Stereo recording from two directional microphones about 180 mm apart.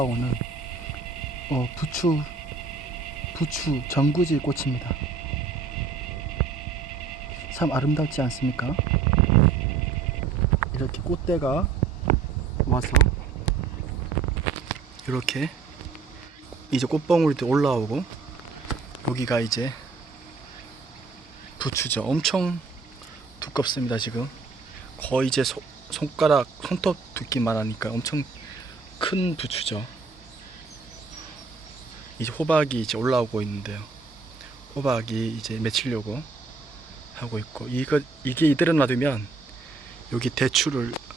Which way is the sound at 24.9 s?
5° left (ahead or behind).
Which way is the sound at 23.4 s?
25° left (ahead or behind).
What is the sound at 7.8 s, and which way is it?
Speech, 15° left (ahead or behind).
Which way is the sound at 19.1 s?
20° left (ahead or behind).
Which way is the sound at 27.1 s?
15° left (ahead or behind).